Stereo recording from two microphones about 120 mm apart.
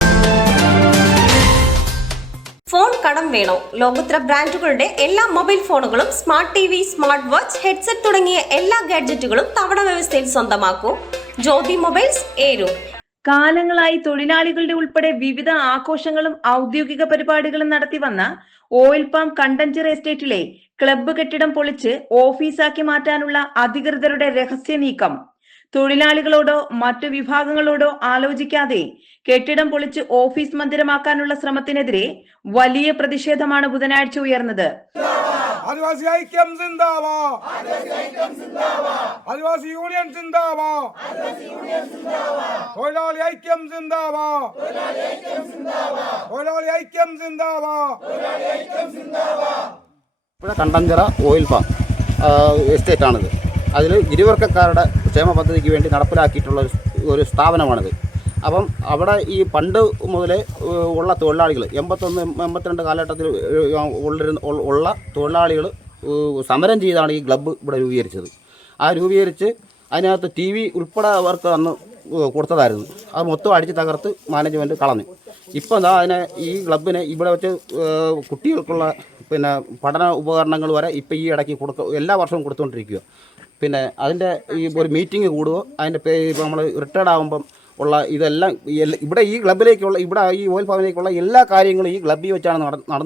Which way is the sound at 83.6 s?
Centre (ahead or behind).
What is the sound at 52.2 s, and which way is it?
Speech, 10° right (ahead or behind).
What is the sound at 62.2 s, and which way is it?
Speech, 15° right (ahead or behind).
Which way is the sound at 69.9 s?
5° right (ahead or behind).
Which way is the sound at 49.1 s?
20° right (ahead or behind).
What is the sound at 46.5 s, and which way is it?
Speech, 25° right (ahead or behind).